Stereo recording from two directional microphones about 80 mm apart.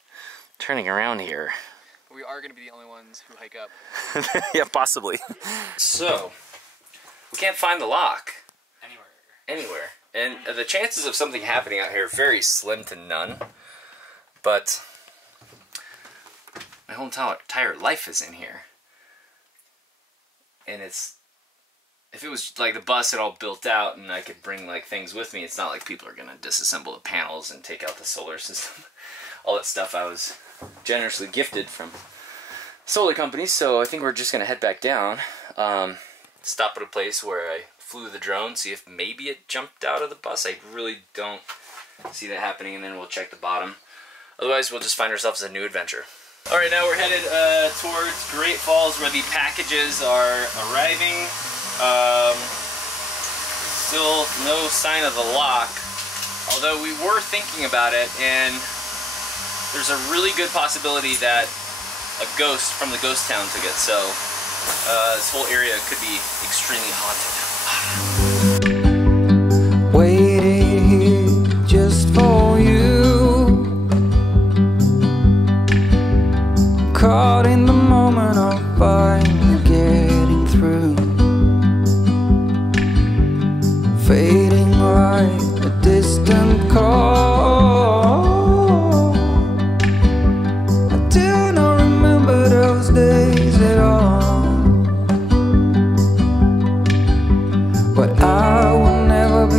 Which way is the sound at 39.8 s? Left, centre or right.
Centre.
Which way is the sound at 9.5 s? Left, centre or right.
Centre.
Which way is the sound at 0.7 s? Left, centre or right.
Right.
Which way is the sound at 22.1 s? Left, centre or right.
Centre.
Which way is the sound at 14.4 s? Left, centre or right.
Right.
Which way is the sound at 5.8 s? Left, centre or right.
Centre.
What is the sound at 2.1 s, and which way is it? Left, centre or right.
Speech, centre.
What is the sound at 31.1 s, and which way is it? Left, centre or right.
Speech, right.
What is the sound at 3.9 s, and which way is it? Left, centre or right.
Speech, right.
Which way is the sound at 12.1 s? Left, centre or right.
Right.